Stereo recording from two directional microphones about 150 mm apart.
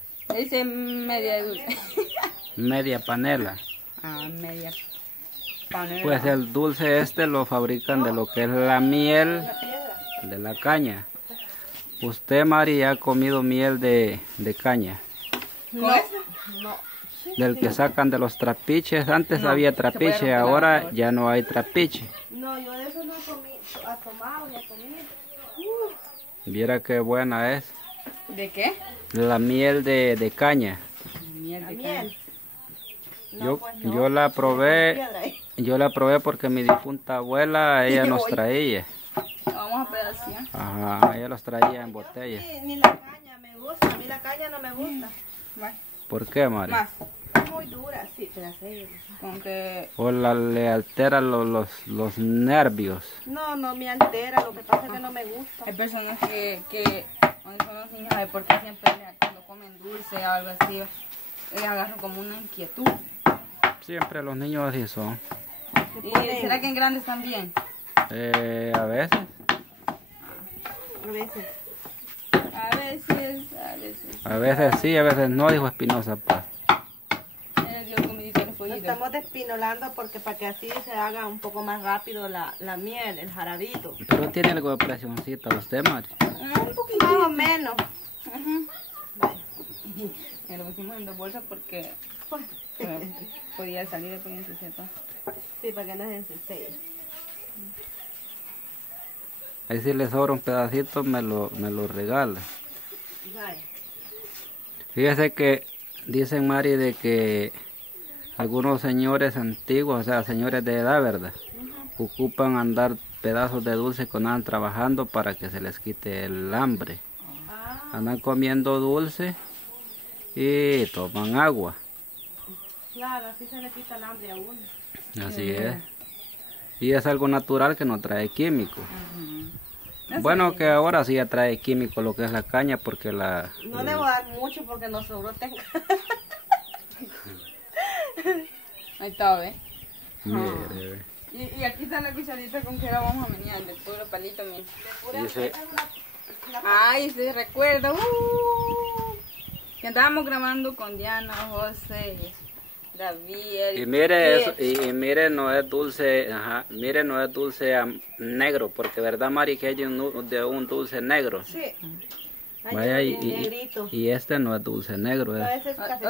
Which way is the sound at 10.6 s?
5° right (ahead or behind).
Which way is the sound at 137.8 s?
10° right (ahead or behind).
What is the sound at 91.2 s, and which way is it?
Speech, 10° left (ahead or behind).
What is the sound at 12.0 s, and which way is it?
Speech, centre (ahead or behind).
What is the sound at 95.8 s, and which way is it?
Speech, 15° right (ahead or behind).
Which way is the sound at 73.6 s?
15° left (ahead or behind).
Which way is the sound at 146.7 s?
25° left (ahead or behind).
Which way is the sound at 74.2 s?
Centre (ahead or behind).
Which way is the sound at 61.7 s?
15° left (ahead or behind).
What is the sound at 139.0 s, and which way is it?
Speech, 25° left (ahead or behind).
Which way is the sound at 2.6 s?
Centre (ahead or behind).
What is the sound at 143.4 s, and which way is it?
Speech, 25° left (ahead or behind).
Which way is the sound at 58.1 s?
15° left (ahead or behind).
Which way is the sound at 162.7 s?
Centre (ahead or behind).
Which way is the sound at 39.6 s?
15° left (ahead or behind).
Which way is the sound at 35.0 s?
10° left (ahead or behind).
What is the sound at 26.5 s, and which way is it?
Speech, centre (ahead or behind).